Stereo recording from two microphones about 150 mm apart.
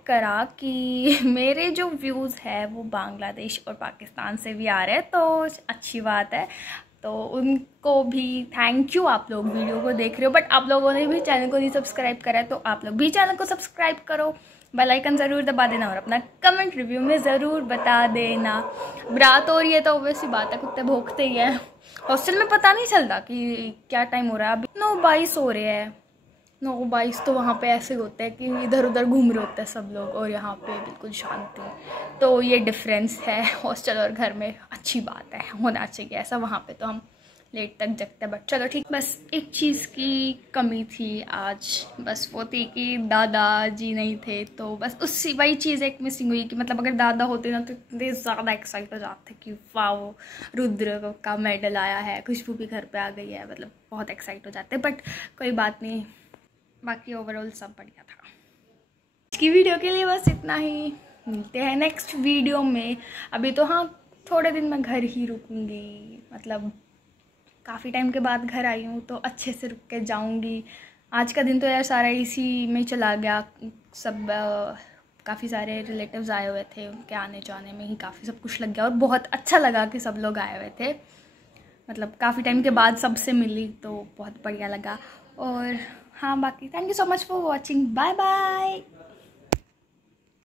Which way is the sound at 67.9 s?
10° right (ahead or behind).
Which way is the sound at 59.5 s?
10° right (ahead or behind).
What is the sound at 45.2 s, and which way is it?
A woman's voice, 20° right (ahead or behind).